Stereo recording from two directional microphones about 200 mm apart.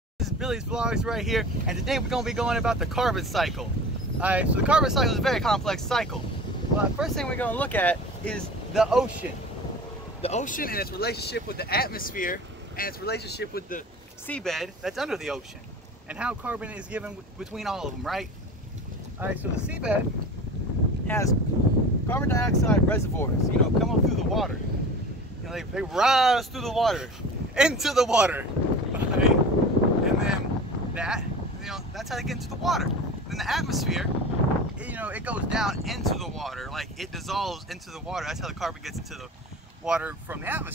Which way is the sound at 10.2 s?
35° left (ahead or behind).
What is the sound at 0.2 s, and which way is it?
Speech, 5° right (ahead or behind).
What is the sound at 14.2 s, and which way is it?
Speech, 5° left (ahead or behind).